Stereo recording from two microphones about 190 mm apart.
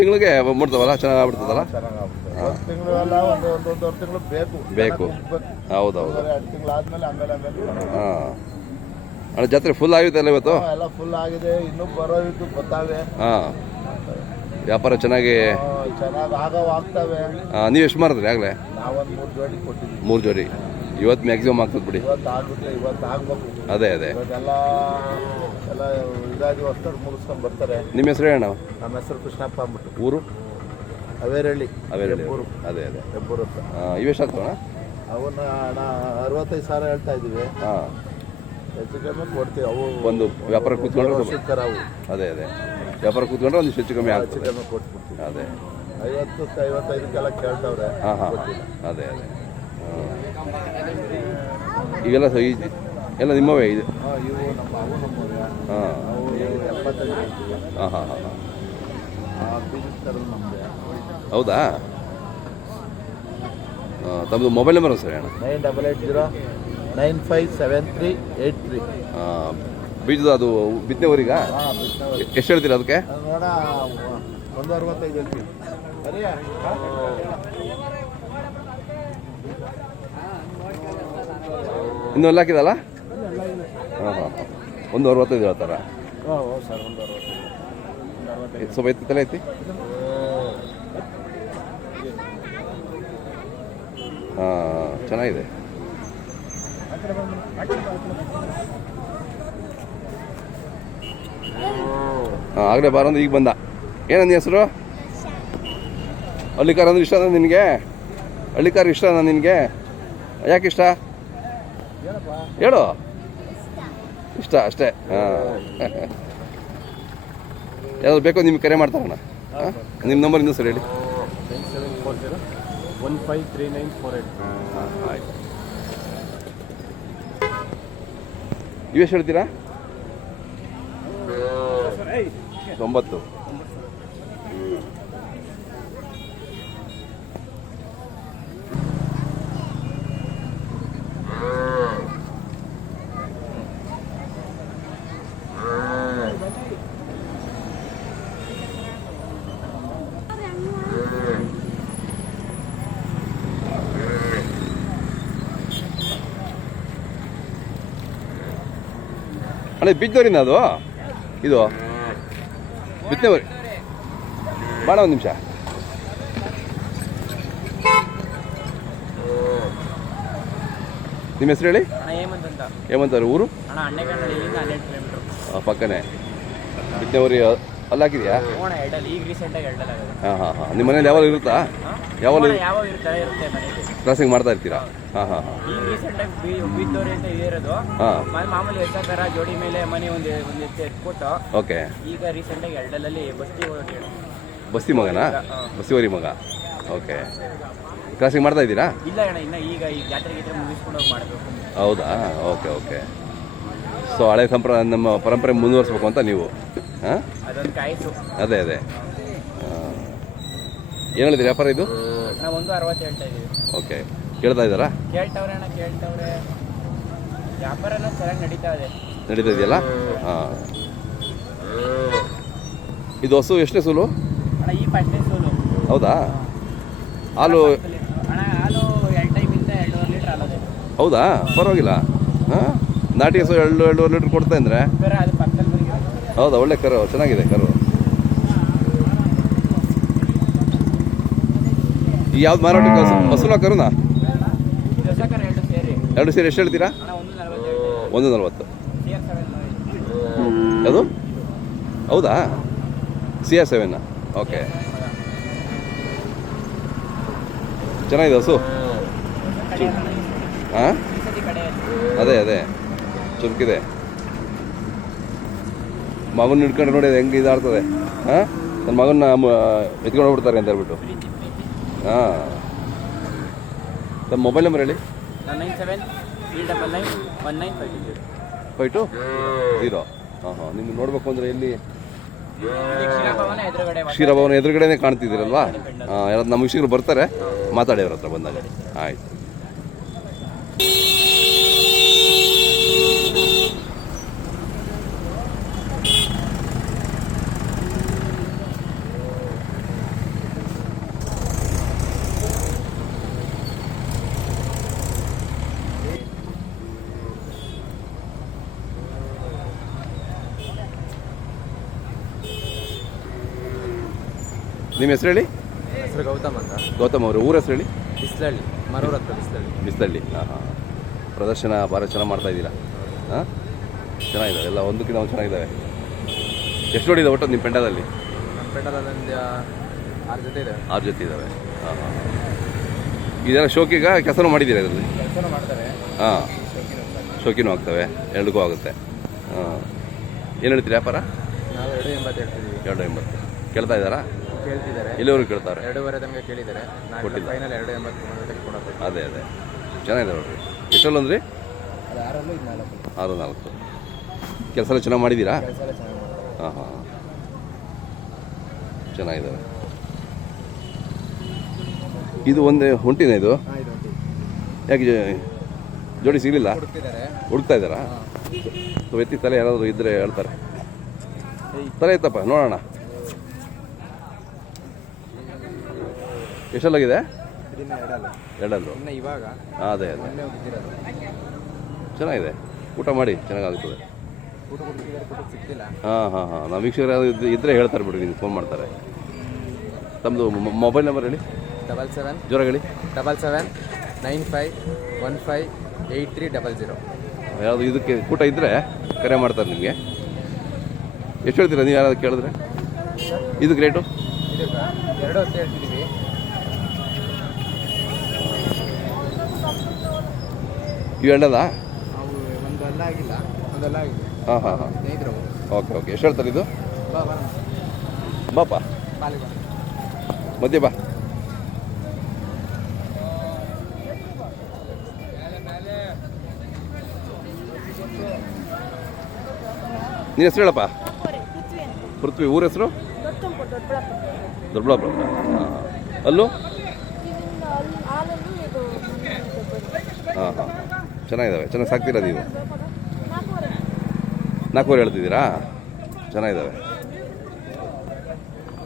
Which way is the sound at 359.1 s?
5° left (ahead or behind).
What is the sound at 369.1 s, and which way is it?
Speech, 10° right (ahead or behind).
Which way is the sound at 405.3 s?
15° right (ahead or behind).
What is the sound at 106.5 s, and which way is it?
Speech, centre (ahead or behind).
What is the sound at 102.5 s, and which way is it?
Speech, centre (ahead or behind).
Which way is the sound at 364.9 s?
Centre (ahead or behind).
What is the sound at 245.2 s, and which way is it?
Vehicle, 5° right (ahead or behind).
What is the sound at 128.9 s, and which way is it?
Speech, centre (ahead or behind).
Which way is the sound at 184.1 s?
5° right (ahead or behind).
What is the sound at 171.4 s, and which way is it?
A man's voice, 5° right (ahead or behind).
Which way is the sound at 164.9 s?
5° right (ahead or behind).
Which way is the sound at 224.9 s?
55° right (ahead or behind).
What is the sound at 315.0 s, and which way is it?
Speech, centre (ahead or behind).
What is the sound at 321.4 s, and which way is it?
Speech, centre (ahead or behind).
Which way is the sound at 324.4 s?
5° right (ahead or behind).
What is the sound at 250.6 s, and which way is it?
Cattle, 40° right (ahead or behind).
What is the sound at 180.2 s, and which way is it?
A man's voice, 5° right (ahead or behind).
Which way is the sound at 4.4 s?
Centre (ahead or behind).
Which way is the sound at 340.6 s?
10° right (ahead or behind).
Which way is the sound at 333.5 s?
10° right (ahead or behind).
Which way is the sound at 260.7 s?
5° left (ahead or behind).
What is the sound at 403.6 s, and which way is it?
Speech, centre (ahead or behind).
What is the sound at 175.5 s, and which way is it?
A man's voice, centre (ahead or behind).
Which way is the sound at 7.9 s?
5° right (ahead or behind).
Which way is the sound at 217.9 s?
10° right (ahead or behind).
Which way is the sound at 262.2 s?
Centre (ahead or behind).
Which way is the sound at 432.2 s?
Centre (ahead or behind).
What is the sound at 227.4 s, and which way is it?
Speech, 5° right (ahead or behind).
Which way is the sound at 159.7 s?
Centre (ahead or behind).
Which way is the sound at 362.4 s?
10° left (ahead or behind).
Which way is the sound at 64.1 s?
5° left (ahead or behind).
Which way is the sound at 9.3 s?
Centre (ahead or behind).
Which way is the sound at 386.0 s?
5° right (ahead or behind).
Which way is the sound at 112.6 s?
Centre (ahead or behind).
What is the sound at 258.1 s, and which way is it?
Speech, centre (ahead or behind).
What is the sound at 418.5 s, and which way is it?
Speech, centre (ahead or behind).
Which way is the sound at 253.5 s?
Centre (ahead or behind).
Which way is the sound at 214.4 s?
5° right (ahead or behind).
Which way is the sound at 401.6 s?
Centre (ahead or behind).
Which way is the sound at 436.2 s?
5° right (ahead or behind).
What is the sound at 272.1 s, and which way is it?
Speech, 5° right (ahead or behind).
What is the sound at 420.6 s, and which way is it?
Speech, centre (ahead or behind).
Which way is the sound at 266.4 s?
5° right (ahead or behind).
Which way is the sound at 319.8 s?
5° right (ahead or behind).